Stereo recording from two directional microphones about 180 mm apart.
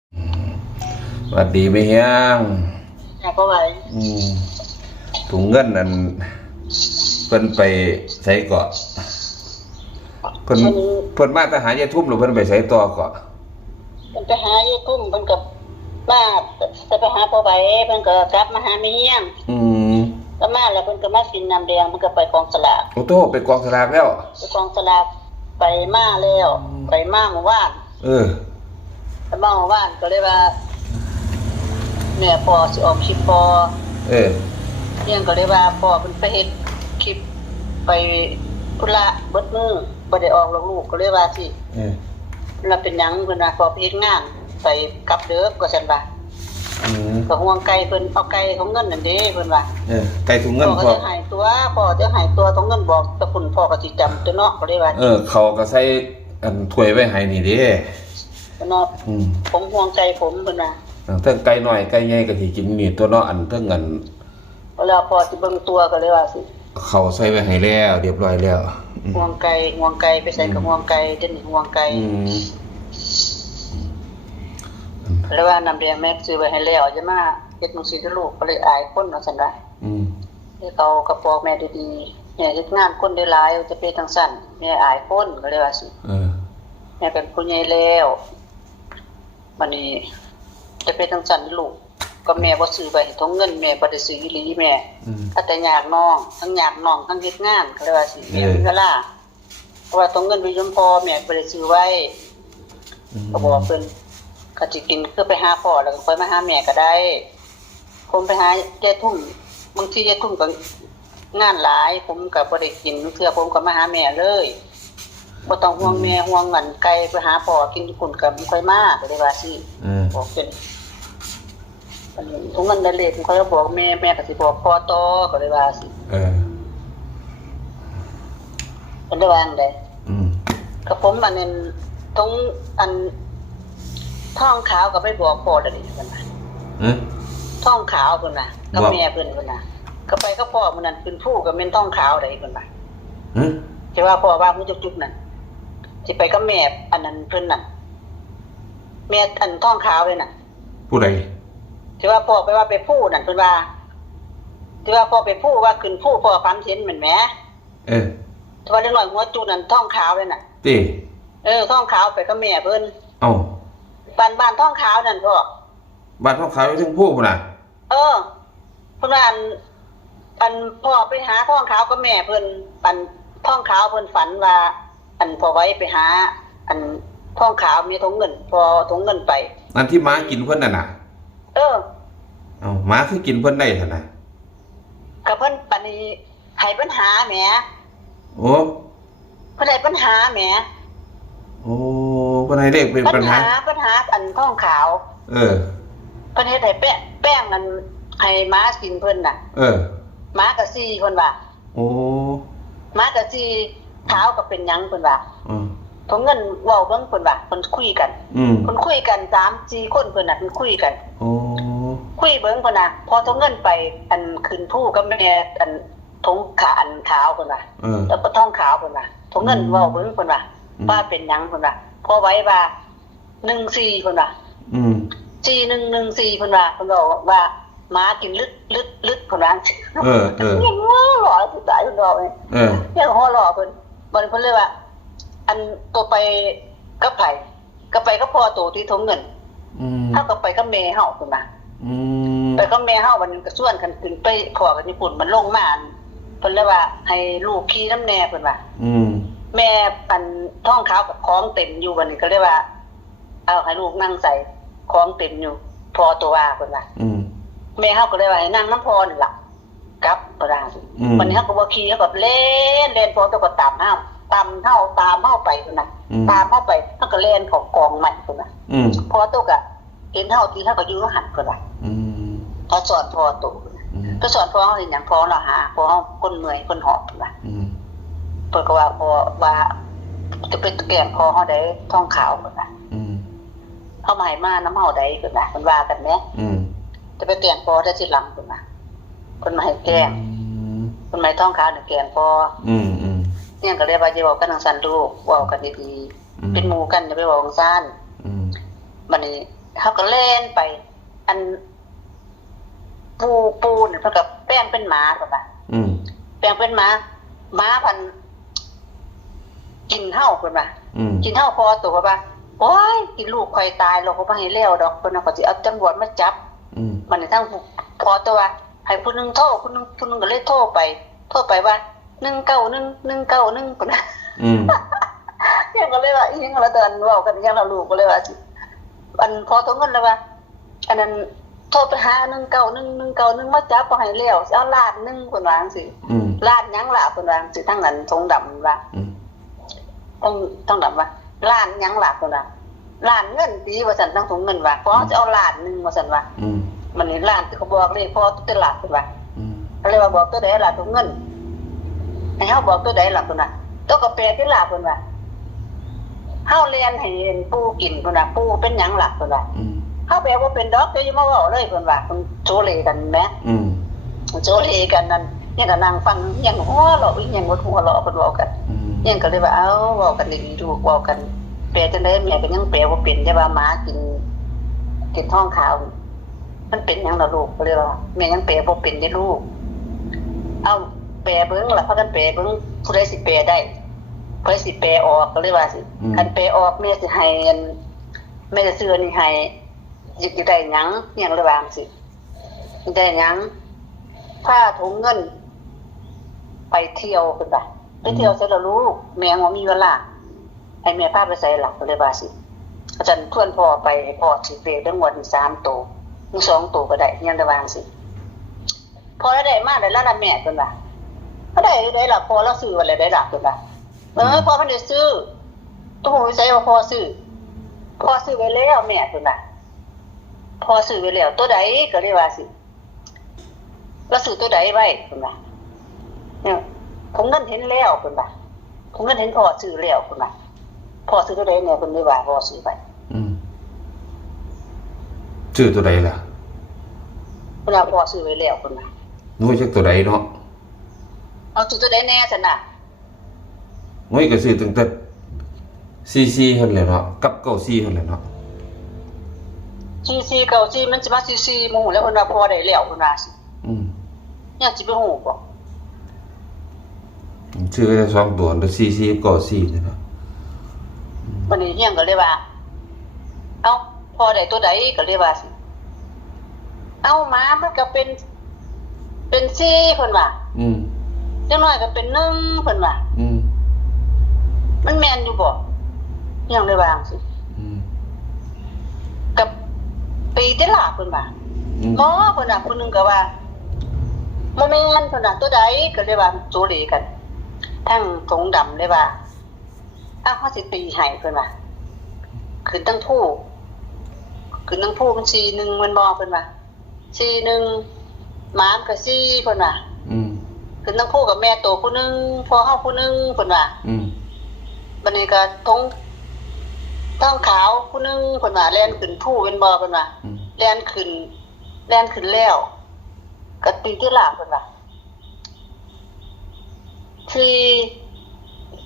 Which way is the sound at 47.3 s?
25° left (ahead or behind).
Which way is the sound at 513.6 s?
25° left (ahead or behind).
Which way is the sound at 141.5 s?
25° left (ahead or behind).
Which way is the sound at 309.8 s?
25° left (ahead or behind).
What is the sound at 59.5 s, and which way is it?
Speech, 25° left (ahead or behind).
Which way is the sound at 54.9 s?
5° right (ahead or behind).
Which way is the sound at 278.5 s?
25° left (ahead or behind).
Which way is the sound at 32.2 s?
25° left (ahead or behind).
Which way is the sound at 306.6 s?
25° left (ahead or behind).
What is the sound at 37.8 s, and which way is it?
A woman's voice, 25° left (ahead or behind).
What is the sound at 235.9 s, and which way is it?
A woman's voice, 25° left (ahead or behind).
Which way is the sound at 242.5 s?
25° left (ahead or behind).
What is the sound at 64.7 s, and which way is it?
Speech, 25° left (ahead or behind).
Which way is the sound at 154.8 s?
25° left (ahead or behind).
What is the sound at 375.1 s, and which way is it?
A woman's voice, 30° left (ahead or behind).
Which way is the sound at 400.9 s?
25° left (ahead or behind).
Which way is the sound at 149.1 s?
30° left (ahead or behind).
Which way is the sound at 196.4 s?
25° left (ahead or behind).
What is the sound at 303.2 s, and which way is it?
Speech, 25° left (ahead or behind).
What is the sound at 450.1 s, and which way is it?
A woman's voice, 30° left (ahead or behind).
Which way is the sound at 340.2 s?
25° left (ahead or behind).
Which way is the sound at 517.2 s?
25° left (ahead or behind).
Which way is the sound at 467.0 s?
25° left (ahead or behind).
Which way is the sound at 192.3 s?
15° left (ahead or behind).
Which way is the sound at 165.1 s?
25° left (ahead or behind).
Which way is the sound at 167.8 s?
30° left (ahead or behind).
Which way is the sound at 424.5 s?
25° left (ahead or behind).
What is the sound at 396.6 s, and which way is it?
A woman's voice, 25° left (ahead or behind).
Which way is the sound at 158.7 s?
25° left (ahead or behind).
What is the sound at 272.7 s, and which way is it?
Speech, 25° left (ahead or behind).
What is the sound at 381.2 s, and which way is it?
A woman's voice, 25° left (ahead or behind).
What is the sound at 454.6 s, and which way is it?
A woman's voice, 25° left (ahead or behind).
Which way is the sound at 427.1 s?
25° left (ahead or behind).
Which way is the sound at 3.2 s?
25° left (ahead or behind).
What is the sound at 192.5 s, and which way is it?
Speech, centre (ahead or behind).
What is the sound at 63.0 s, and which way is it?
Speech, 5° left (ahead or behind).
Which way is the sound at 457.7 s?
10° left (ahead or behind).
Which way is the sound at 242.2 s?
10° left (ahead or behind).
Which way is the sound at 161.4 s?
25° left (ahead or behind).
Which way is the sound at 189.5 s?
25° left (ahead or behind).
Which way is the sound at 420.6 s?
25° left (ahead or behind).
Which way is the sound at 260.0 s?
25° left (ahead or behind).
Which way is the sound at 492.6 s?
25° left (ahead or behind).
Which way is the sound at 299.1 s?
25° left (ahead or behind).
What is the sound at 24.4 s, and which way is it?
A woman's voice, 30° left (ahead or behind).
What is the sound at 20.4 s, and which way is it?
Speech, 25° left (ahead or behind).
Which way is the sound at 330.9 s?
25° left (ahead or behind).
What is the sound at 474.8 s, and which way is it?
A woman's voice, 25° left (ahead or behind).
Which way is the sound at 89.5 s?
25° left (ahead or behind).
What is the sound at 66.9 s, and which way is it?
Speech, 30° right (ahead or behind).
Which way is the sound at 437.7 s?
30° left (ahead or behind).